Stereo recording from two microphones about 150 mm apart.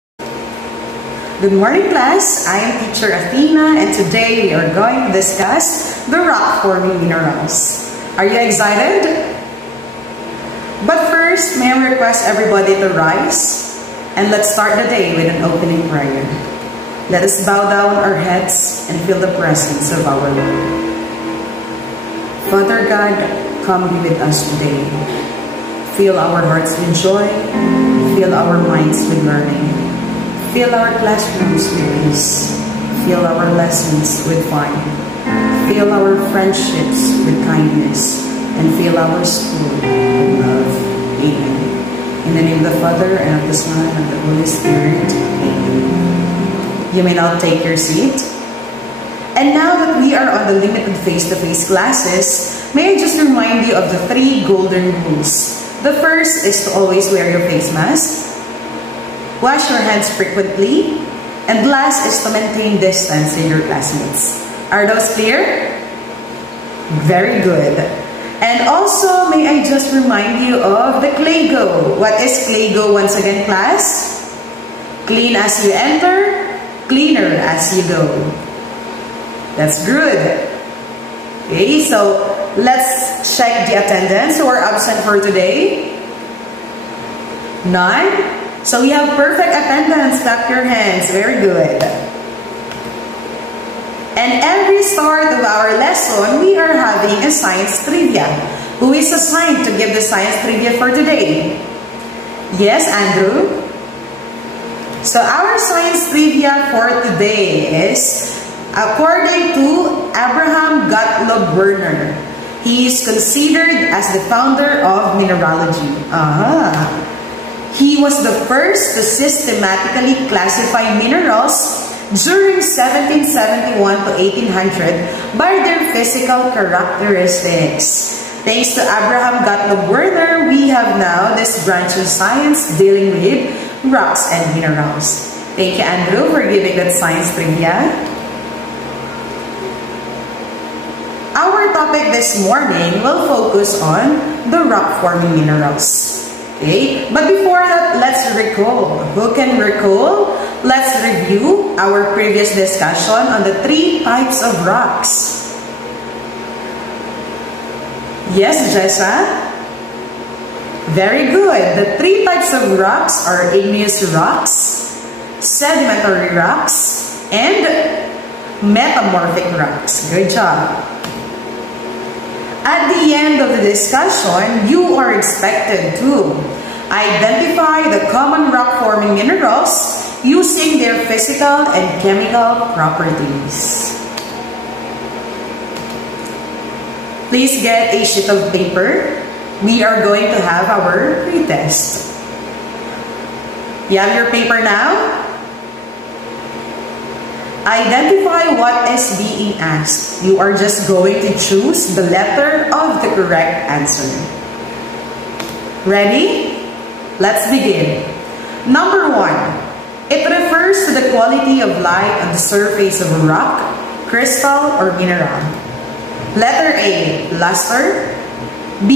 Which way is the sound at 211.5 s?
15° right (ahead or behind).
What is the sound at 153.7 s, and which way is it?
A woman's voice, 15° right (ahead or behind).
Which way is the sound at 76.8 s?
15° right (ahead or behind).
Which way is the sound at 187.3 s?
15° right (ahead or behind).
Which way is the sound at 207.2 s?
15° right (ahead or behind).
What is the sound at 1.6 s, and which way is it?
A woman's voice, 15° right (ahead or behind).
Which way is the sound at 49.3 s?
20° right (ahead or behind).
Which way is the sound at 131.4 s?
15° right (ahead or behind).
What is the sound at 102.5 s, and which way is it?
A woman's voice, 15° right (ahead or behind).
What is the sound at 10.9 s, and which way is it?
A woman's voice, 15° right (ahead or behind).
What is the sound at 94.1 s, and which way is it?
A woman's voice, 15° right (ahead or behind).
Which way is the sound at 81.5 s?
15° right (ahead or behind).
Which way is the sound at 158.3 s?
15° right (ahead or behind).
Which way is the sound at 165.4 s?
15° right (ahead or behind).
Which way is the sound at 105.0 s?
15° right (ahead or behind).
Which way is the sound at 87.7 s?
15° right (ahead or behind).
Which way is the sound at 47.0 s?
15° right (ahead or behind).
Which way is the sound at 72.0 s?
15° right (ahead or behind).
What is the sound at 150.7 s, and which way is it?
A woman's voice, 15° right (ahead or behind).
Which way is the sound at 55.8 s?
15° right (ahead or behind).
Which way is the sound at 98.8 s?
15° right (ahead or behind).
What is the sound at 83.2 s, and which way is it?
A woman's voice, 15° right (ahead or behind).